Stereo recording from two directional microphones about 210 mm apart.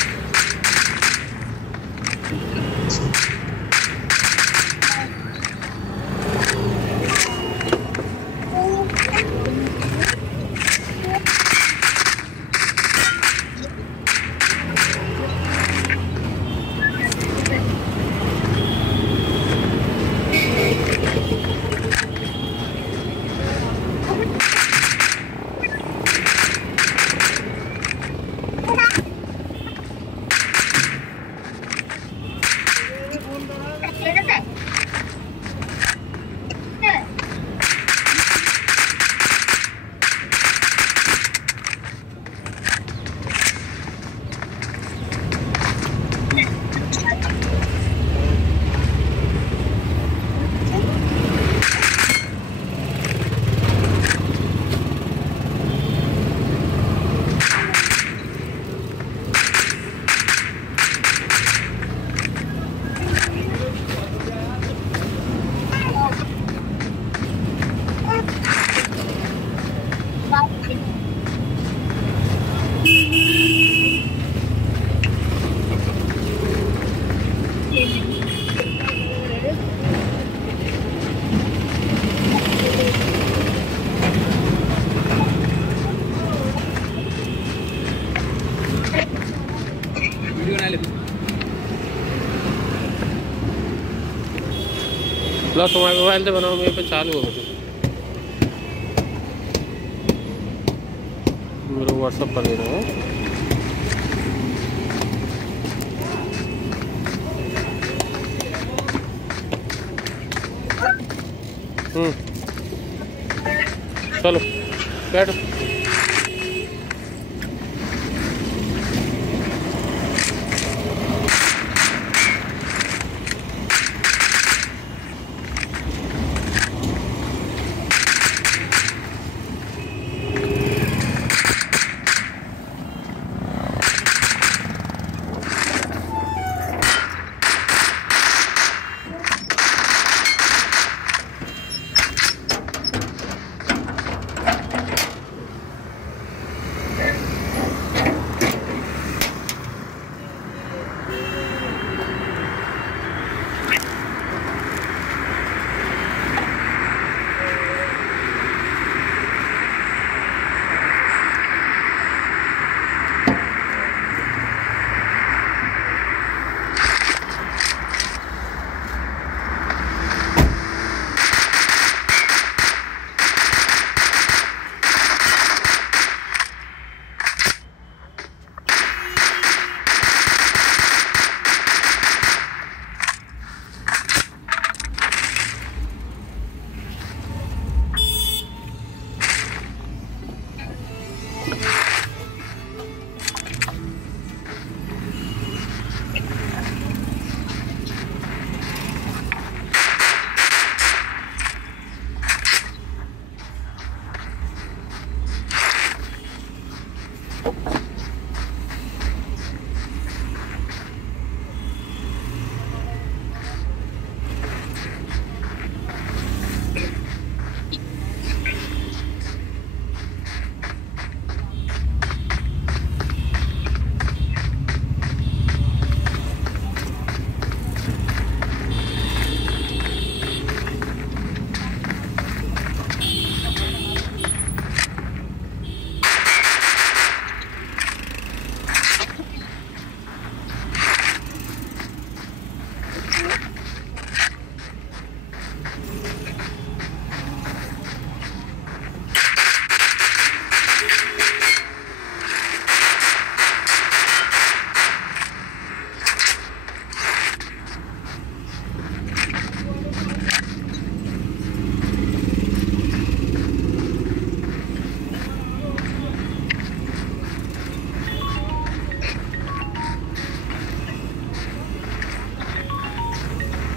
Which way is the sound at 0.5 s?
50° left (ahead or behind).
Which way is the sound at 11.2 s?
50° left (ahead or behind).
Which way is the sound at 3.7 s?
50° left (ahead or behind).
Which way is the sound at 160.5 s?
45° left (ahead or behind).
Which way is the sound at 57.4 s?
50° left (ahead or behind).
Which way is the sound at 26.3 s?
50° left (ahead or behind).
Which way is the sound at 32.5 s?
50° left (ahead or behind).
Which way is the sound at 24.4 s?
50° left (ahead or behind).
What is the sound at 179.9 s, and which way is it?
Firecracker, 55° left (ahead or behind).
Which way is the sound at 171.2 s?
55° left (ahead or behind).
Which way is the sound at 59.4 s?
50° left (ahead or behind).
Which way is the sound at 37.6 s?
50° left (ahead or behind).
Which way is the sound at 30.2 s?
50° left (ahead or behind).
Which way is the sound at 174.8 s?
55° left (ahead or behind).